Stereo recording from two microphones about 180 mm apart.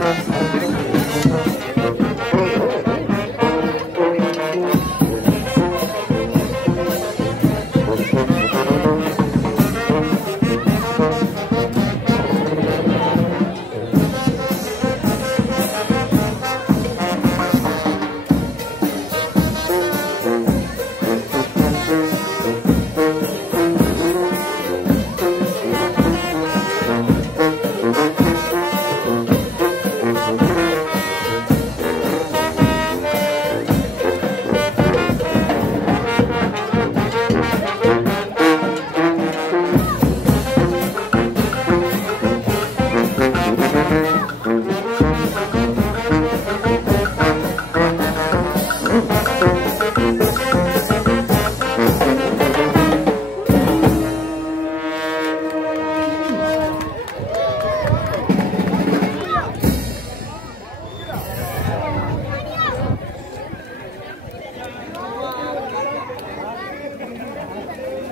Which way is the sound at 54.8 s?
5° right (ahead or behind).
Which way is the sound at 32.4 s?
5° right (ahead or behind).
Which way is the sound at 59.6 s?
55° right (ahead or behind).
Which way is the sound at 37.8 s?
Centre (ahead or behind).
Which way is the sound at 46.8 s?
10° left (ahead or behind).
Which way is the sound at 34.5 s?
5° right (ahead or behind).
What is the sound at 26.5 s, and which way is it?
Music, 15° right (ahead or behind).